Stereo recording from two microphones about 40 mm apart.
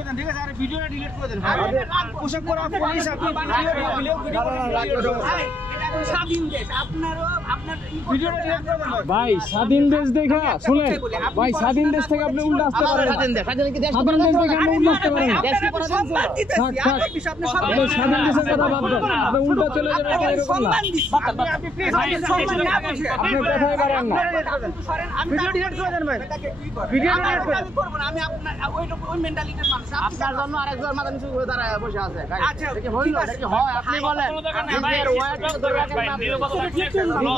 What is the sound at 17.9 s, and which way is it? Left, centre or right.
Speech, right.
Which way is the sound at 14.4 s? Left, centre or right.
Right.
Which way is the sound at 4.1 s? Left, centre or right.
Right.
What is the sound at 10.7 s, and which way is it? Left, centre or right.
Speech, right.